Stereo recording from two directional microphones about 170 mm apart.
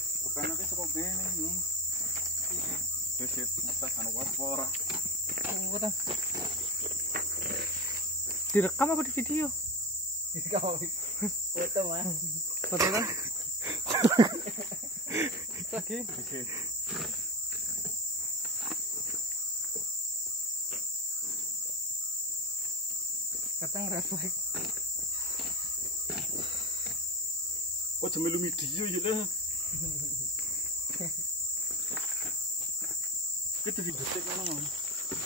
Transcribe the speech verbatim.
Pengen kita kok kene yo. Besit ngetes anu kuat apa ora? Kuat ah. Direkam apa di video? Direkam. Foto mah. Foto kan? Lagi. Katang refleks. Oh jemelu video ya lah. Kita video cek mana?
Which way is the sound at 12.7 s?
15° right (ahead or behind).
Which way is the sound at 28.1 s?
25° left (ahead or behind).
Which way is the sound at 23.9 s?
25° right (ahead or behind).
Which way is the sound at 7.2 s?
65° right (ahead or behind).